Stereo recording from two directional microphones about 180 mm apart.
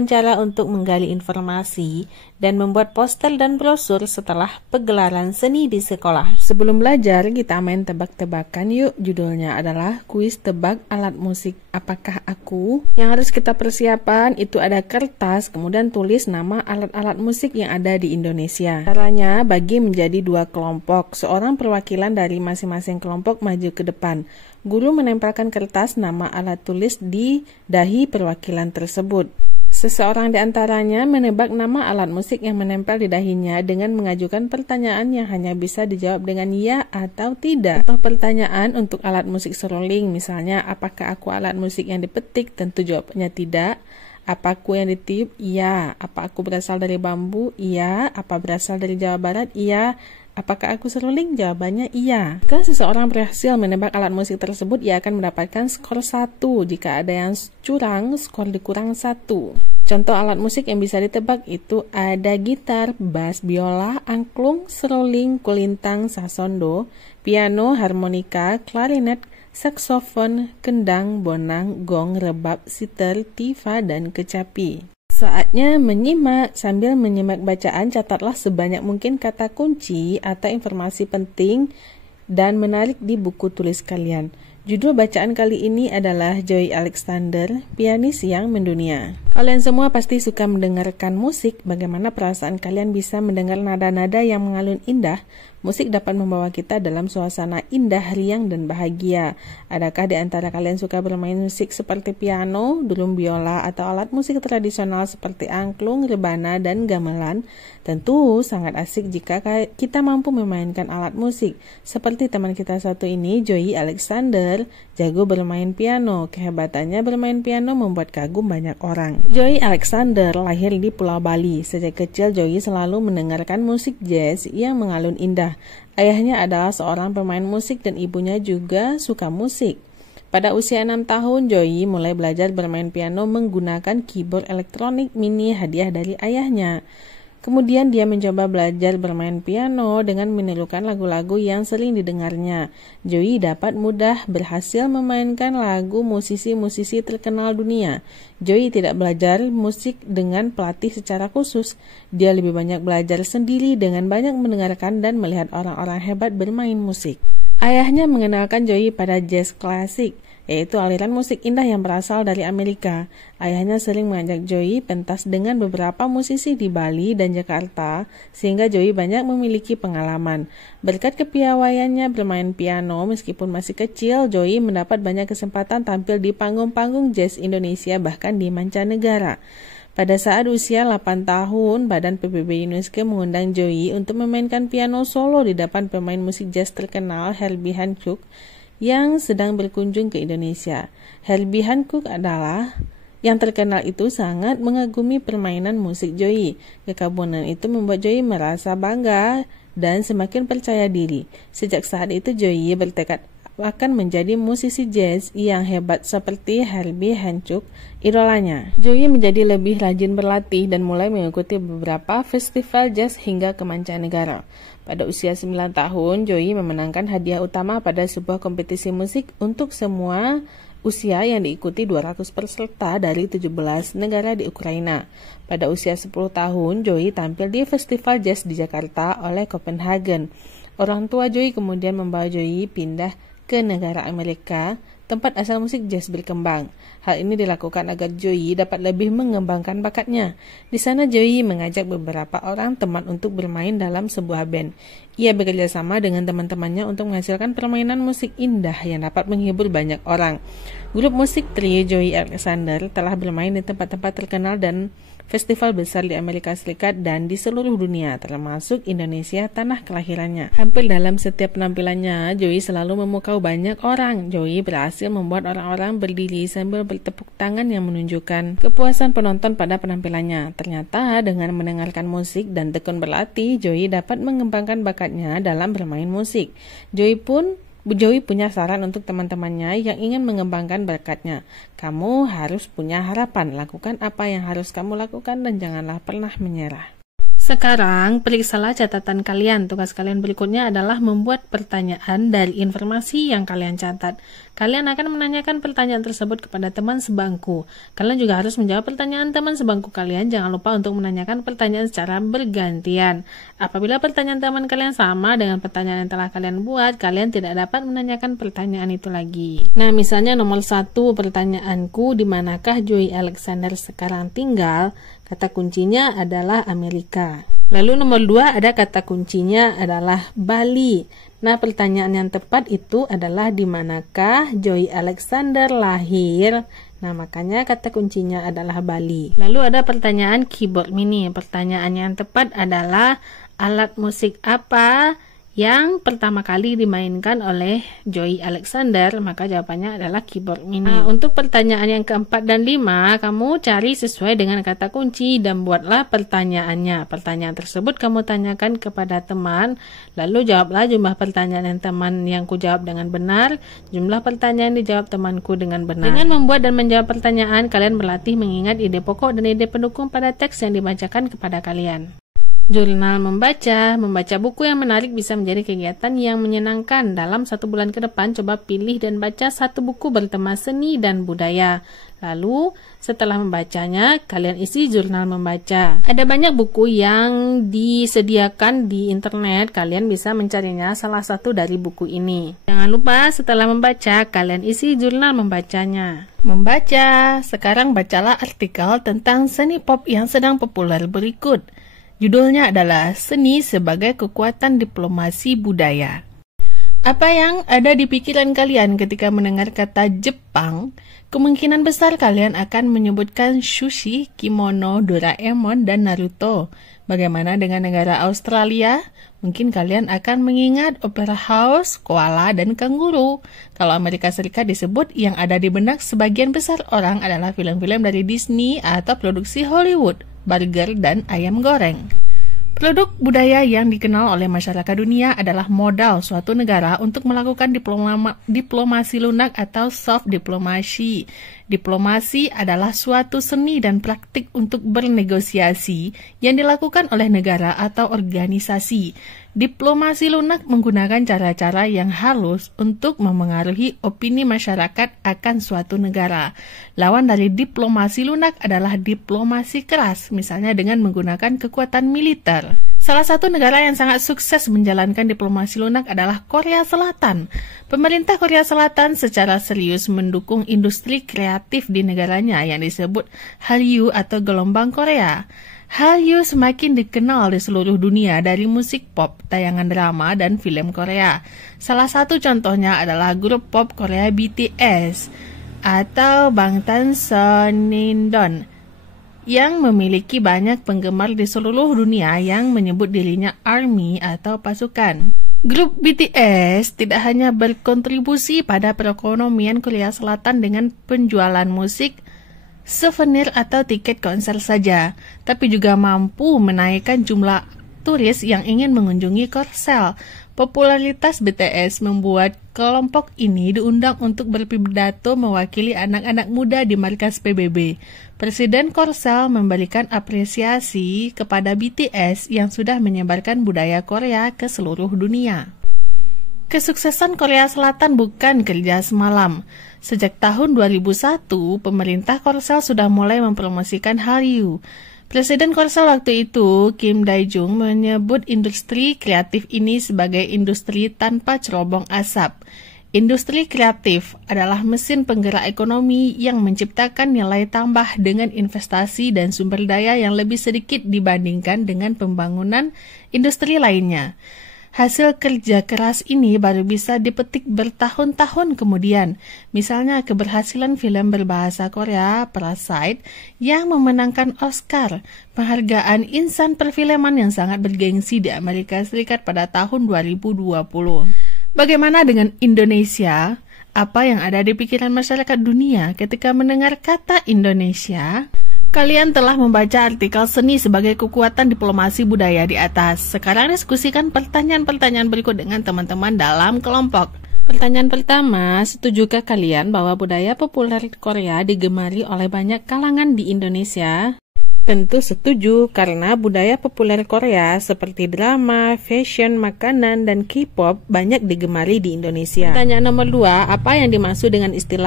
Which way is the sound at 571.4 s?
40° left (ahead or behind).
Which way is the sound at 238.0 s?
25° left (ahead or behind).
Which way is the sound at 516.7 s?
40° left (ahead or behind).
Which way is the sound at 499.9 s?
45° left (ahead or behind).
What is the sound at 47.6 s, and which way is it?
Speech, 35° left (ahead or behind).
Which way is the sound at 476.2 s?
45° left (ahead or behind).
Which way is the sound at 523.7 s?
40° left (ahead or behind).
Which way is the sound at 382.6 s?
45° left (ahead or behind).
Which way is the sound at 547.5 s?
40° left (ahead or behind).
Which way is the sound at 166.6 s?
35° left (ahead or behind).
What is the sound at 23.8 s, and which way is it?
A woman's voice, 35° left (ahead or behind).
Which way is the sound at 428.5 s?
40° left (ahead or behind).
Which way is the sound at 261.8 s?
35° left (ahead or behind).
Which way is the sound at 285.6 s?
30° left (ahead or behind).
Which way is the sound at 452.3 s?
45° left (ahead or behind).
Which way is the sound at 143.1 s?
30° left (ahead or behind).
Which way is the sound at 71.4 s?
35° left (ahead or behind).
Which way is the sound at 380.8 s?
20° left (ahead or behind).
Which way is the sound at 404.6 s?
35° left (ahead or behind).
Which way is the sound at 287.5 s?
40° left (ahead or behind).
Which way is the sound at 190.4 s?
30° left (ahead or behind).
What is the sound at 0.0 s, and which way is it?
A woman's voice, 40° left (ahead or behind).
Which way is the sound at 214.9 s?
25° left (ahead or behind).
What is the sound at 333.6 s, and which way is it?
Speech, 40° left (ahead or behind).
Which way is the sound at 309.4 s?
35° left (ahead or behind).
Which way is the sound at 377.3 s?
20° left (ahead or behind).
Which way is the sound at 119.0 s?
35° left (ahead or behind).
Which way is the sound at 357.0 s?
40° left (ahead or behind).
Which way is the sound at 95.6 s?
30° left (ahead or behind).